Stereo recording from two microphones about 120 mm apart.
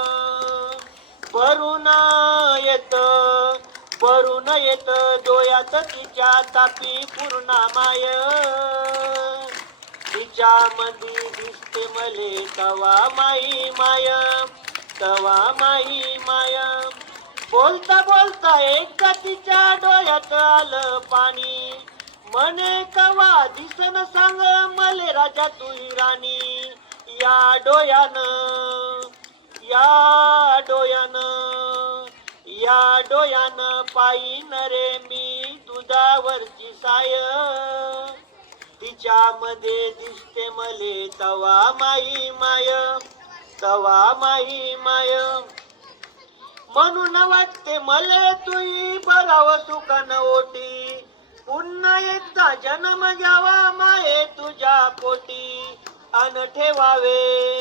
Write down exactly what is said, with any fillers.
भरून येत भरून येत डोळ्यात तिच्या तापी पूर्णामाय तिच्या मधी दिसते मले तवा माई माय तवा माई माय बोलता बोलता एकदा तिच्या डोळ्यात आलं पाणी मने कवा दिसन सांग मले राजा तुही राणी या डोळ्यानं या डोळ्यानं या डोळ्यानं पाईन रे मी दुधावरची साय तिच्या मध्ये दिसते मले तवा माई माय तवा माई माय म्हणून वाटते मले तुई बराव सुखान ओटी पुन्हा एकदा जन्म घ्यावा माये तुझ्या पोटी अन ठेवावे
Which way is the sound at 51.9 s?
25° right (ahead or behind).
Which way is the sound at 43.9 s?
50° right (ahead or behind).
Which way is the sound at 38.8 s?
50° right (ahead or behind).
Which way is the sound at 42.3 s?
50° right (ahead or behind).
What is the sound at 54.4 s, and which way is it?
Speech, 50° right (ahead or behind).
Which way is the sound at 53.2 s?
35° right (ahead or behind).